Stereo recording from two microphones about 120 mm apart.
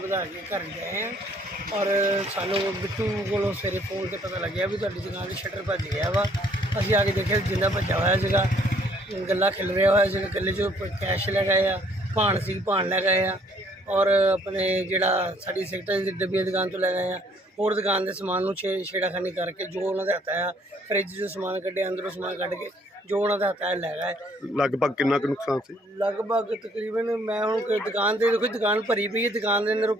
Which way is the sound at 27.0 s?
25° right (ahead or behind).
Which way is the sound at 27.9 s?
10° right (ahead or behind).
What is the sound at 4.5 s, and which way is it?
Speech, 10° right (ahead or behind).